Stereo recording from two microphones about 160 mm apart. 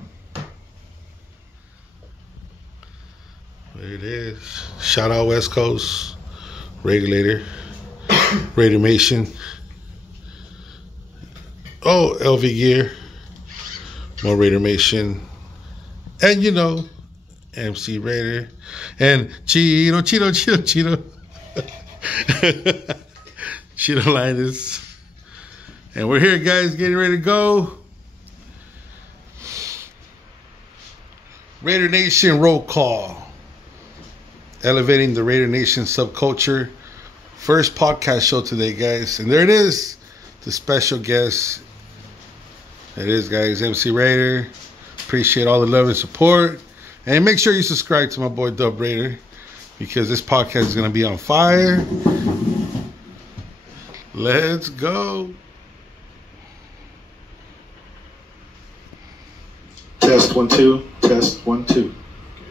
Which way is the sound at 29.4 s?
20° right (ahead or behind).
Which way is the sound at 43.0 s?
15° right (ahead or behind).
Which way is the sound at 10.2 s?
5° right (ahead or behind).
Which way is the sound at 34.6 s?
15° right (ahead or behind).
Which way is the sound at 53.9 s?
15° right (ahead or behind).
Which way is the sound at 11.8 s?
Centre (ahead or behind).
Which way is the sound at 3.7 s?
Centre (ahead or behind).